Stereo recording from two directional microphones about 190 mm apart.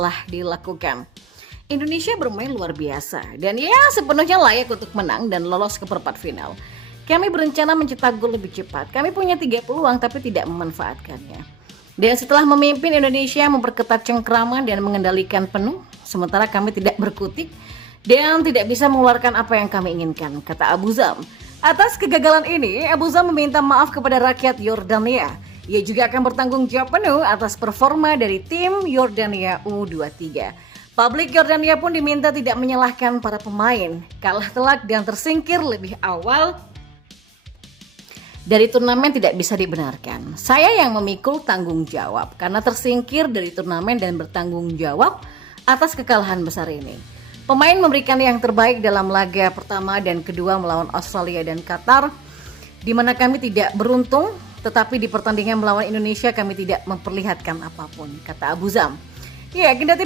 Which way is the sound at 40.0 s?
25° right (ahead or behind).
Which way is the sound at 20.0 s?
25° right (ahead or behind).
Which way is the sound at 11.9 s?
30° right (ahead or behind).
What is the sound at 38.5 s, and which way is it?
A woman's voice, 25° right (ahead or behind).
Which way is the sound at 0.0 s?
30° right (ahead or behind).